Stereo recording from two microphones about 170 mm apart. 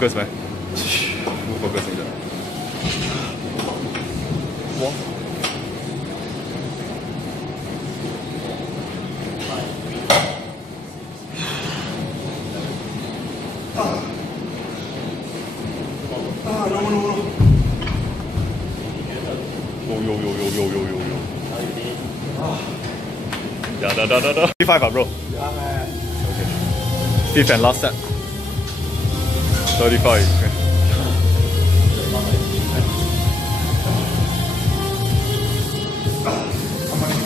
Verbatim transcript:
közben. Hú, fog közben ide. What? Ah, no, no, no. Yo, yo, yo, yo, yo, yo, yo, yo. Da, da, da, da, da. fifty-five, ah, bro. Yeah, man. Okay. Fifth and last set. thirty-five. Okay.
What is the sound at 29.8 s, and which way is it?
Speech, 5° left (ahead or behind).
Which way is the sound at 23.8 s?
5° right (ahead or behind).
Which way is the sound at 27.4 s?
10° left (ahead or behind).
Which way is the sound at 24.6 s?
15° left (ahead or behind).